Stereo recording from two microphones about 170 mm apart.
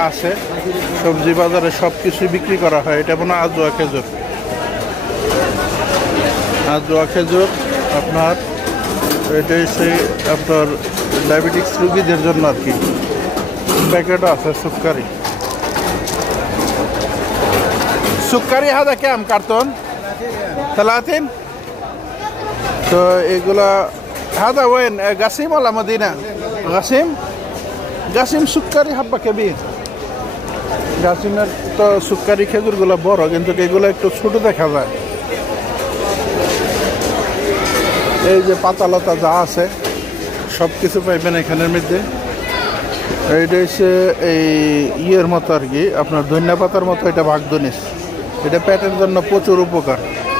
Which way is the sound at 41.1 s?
10° right (ahead or behind).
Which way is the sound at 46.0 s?
5° left (ahead or behind).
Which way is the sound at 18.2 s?
15° right (ahead or behind).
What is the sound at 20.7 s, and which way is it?
Speech, centre (ahead or behind).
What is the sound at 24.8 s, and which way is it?
Speech, 10° right (ahead or behind).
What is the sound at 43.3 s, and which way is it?
Speech, 15° right (ahead or behind).